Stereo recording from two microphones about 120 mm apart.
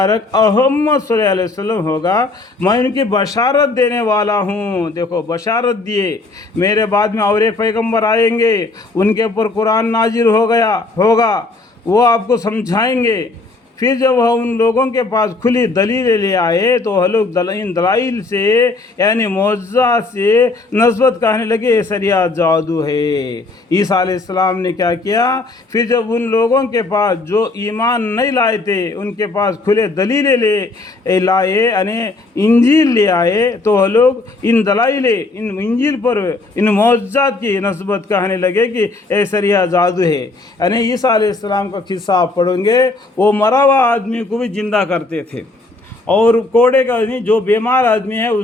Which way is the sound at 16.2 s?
30° left (ahead or behind).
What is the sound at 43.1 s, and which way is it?
Speech, 20° left (ahead or behind).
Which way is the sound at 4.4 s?
15° left (ahead or behind).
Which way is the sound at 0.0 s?
30° left (ahead or behind).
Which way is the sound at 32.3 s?
25° left (ahead or behind).